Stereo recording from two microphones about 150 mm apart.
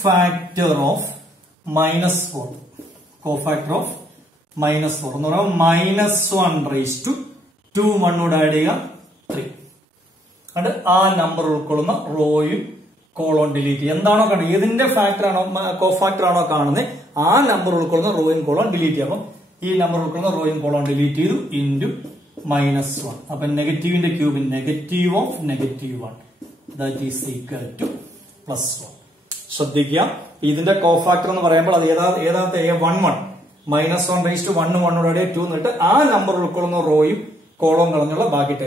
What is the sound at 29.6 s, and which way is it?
Speech, 35° right (ahead or behind).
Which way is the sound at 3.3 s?
15° right (ahead or behind).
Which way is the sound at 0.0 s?
25° right (ahead or behind).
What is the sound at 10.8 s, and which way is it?
A man's voice, 15° right (ahead or behind).